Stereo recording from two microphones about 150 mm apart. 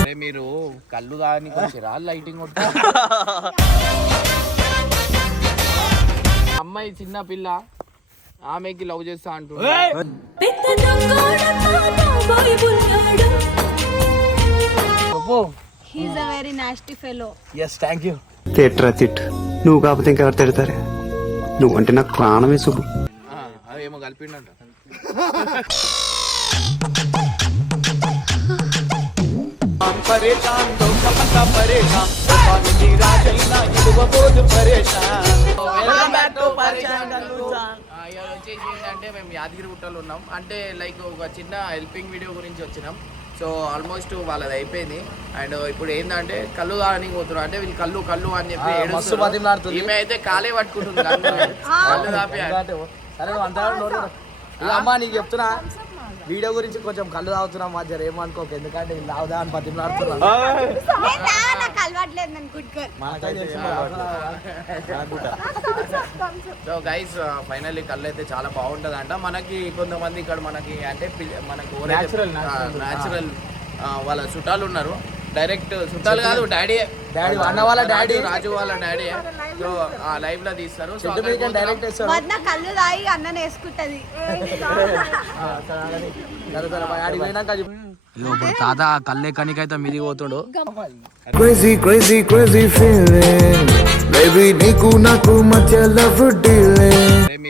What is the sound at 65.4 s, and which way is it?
Speech, 15° left (ahead or behind).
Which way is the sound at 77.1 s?
25° left (ahead or behind).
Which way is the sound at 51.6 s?
5° right (ahead or behind).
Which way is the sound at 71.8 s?
15° right (ahead or behind).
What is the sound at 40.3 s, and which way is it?
Speech, 5° left (ahead or behind).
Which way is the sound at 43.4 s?
Centre (ahead or behind).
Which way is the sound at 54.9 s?
30° left (ahead or behind).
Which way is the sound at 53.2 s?
25° left (ahead or behind).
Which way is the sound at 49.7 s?
5° left (ahead or behind).